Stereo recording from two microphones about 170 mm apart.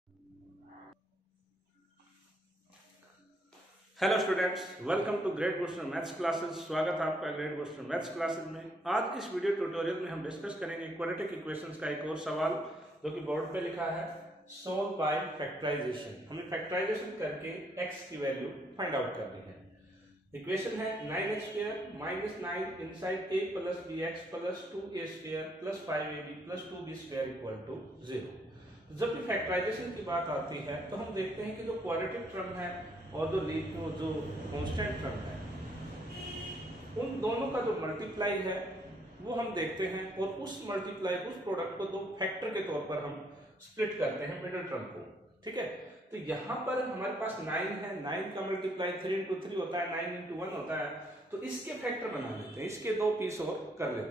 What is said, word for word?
Hello students, welcome to great booster maths classes. स्वागत है आपका ग्रेट बूस्टर मैथ्स क्लासेस में। आज इस वीडियो ट्यूटोरियल में हम डिस्कस करेंगे क्वाड्रेटिक इक्वेशंस का एक और सवाल जो कि बोर्ड पे लिखा है, सोल्व बाय फैक्टराइजेशन। हमें फैक्टराइजेशन करके x की वैल्यू फाइंड आउट करनी है। इक्वेशन है nine x square minus nine inside a plus B x plus two A square plus five A B plus to be square equal to zero. जब भी factorisation की बात आती है तो हम देखते हैं कि जो क्वाड्रेटिक टर्म है और जो जो कांस्टेंट टर्म है, उन दोनों का जो मल्टीप्लाई है वो हम देखते हैं और उस मल्टीप्लाई उस प्रोडक्ट को दो फैक्टर के तौर पर हम स्प्लिट करते हैं मिडिल टर्म को। ठीक है, तो यहाँ पर हमारे पास नाइन है, नाइन का मल्टीप्लाई थ्री इंटू थ्री होता है, नाइन इंटू वन होता है, तो इसके फैक्टर बना लेते हैं, इसके दो पीस और कर लेते हैं।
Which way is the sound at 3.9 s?
Centre (ahead or behind).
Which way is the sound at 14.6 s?
25° right (ahead or behind).